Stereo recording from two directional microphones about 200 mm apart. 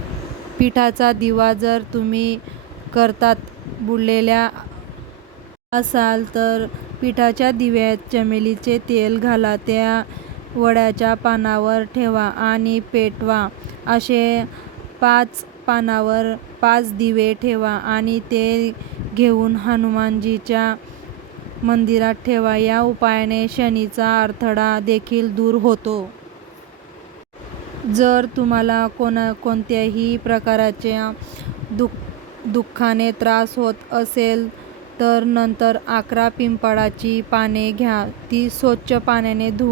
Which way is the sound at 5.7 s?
40° right (ahead or behind).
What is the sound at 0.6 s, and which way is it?
Speech, 45° right (ahead or behind).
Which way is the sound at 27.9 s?
40° right (ahead or behind).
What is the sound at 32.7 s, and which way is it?
Speech, 65° right (ahead or behind).